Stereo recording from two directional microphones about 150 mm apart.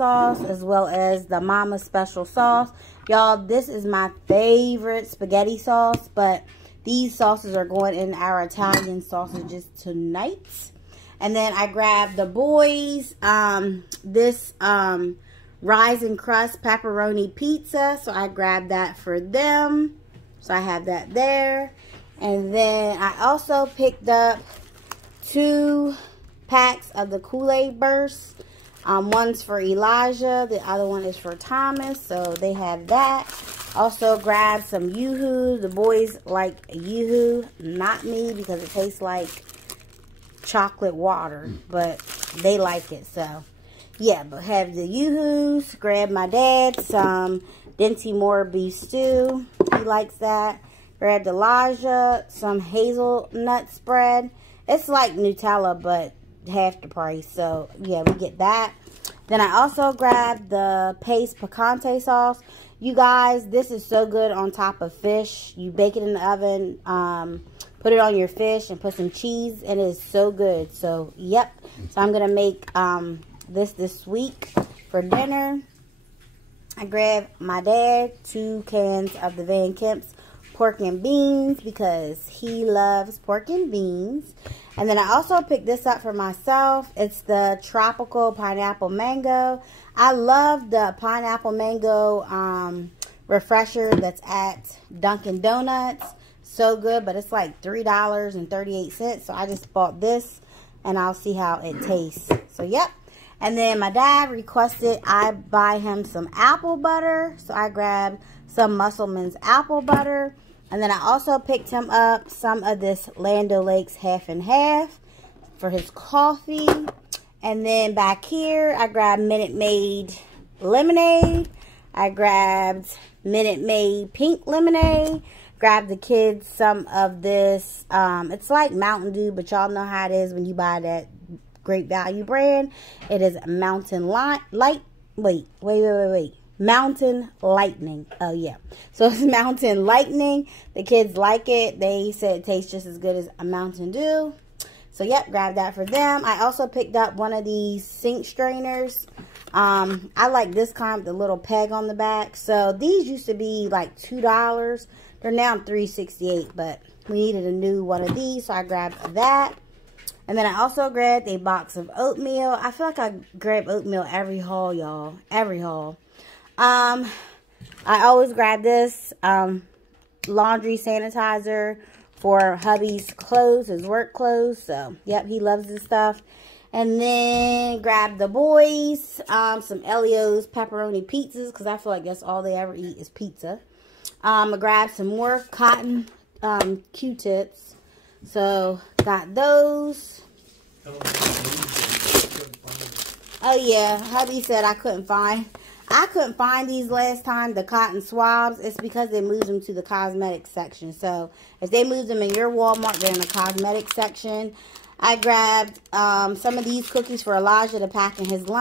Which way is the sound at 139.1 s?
20° right (ahead or behind).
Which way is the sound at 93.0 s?
25° right (ahead or behind).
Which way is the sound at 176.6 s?
25° right (ahead or behind).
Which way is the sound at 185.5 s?
30° right (ahead or behind).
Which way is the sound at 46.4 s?
20° right (ahead or behind).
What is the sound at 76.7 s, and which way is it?
A woman's voice, 20° right (ahead or behind).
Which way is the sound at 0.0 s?
20° right (ahead or behind).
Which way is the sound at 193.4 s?
35° right (ahead or behind).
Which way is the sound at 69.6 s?
25° right (ahead or behind).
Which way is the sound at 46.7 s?
20° right (ahead or behind).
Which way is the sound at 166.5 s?
20° right (ahead or behind).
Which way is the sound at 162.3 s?
15° right (ahead or behind).